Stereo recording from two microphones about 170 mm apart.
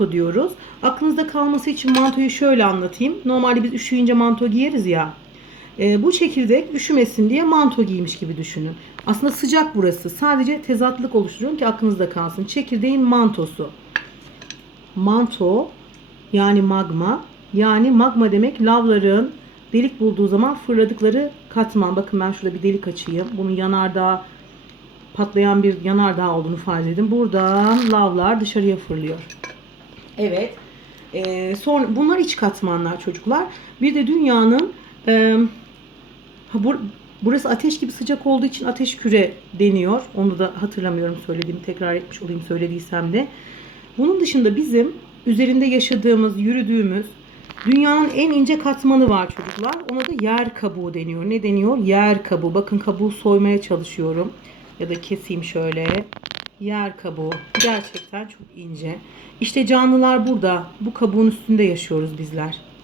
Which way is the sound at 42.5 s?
50° right (ahead or behind).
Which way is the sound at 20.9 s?
45° right (ahead or behind).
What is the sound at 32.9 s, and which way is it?
Speech, 50° right (ahead or behind).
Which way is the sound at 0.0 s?
50° right (ahead or behind).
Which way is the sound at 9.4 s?
65° right (ahead or behind).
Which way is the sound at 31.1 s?
40° right (ahead or behind).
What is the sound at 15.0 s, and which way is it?
Speech, 45° right (ahead or behind).